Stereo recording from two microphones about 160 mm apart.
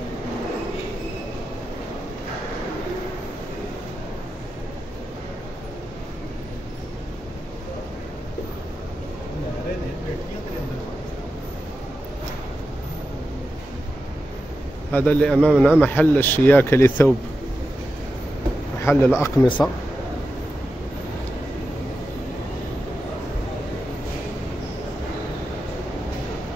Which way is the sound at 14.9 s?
10° left (ahead or behind).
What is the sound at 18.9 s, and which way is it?
Speech, 15° left (ahead or behind).